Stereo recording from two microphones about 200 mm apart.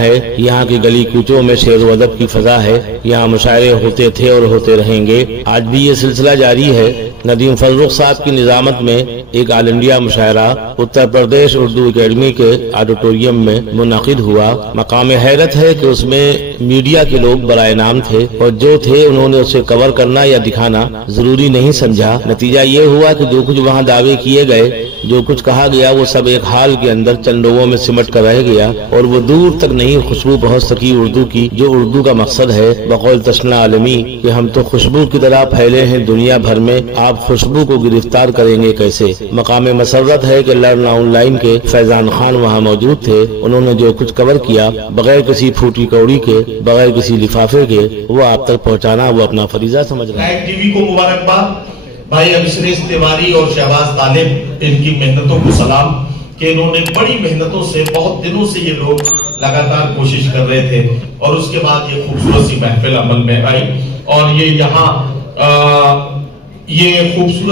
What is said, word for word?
है। यहाँ की गली कूचों में शेर व अदब की फजा है। यहाँ मुशायरे होते थे और होते रहेंगे। आज भी ये सिलसिला जारी है। नदीम फजलुक साहब की निजामत में एक all India मुशायरा Uttar Pradesh Urdu academy के ऑडिटोरियम में मुनक़िद हुआ। मकाम हैरत है कि उसमें मीडिया के लोग बराए नाम थे और जो थे उन्होंने उसे कवर करना या दिखाना जरूरी नहीं समझा। नतीजा ये हुआ कि जो कुछ वहाँ दावे किए गए, जो कुछ कहा गया, वो सब एक हाल के अंदर चंद लोगों में सिमट कर रह गया और वो दूर तक नहीं खुशबू पहुँच सकी उर्दू की, जो उर्दू का मकसद है। बकौल तशना आलमी कि हम तो खुशबू की तरह फैले हैं दुनिया भर में, आप खुशबू को गिरफ्तार करेंगे कैसे। मकाम मसरत है कि लर्न ऑनलाइन के फैजान खान वहाँ मौजूद थे। उन्होंने जो कुछ कवर किया बगैर किसी फूटी कौड़ी के, बगैर किसी लिफाफे के, वो आप तक पहुँचाना वो अपना फरीजा समझ रहा है। टीवी को मुबारकबाद, भाई अभिश्रेष तिवारी और शहबाज तालिब, इनकी मेहनतों को सलाम कि इन्होंने बड़ी मेहनतों से, बहुत दिनों से ये लोग लगातार कोशिश कर रहे थे और उसके बाद ये खूबसूरत सी महफिल अमल में आई और ये यहाँ ये खूबसूरत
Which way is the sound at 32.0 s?
45° right (ahead or behind).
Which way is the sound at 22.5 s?
50° right (ahead or behind).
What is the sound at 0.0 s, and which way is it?
A man's voice, 50° right (ahead or behind).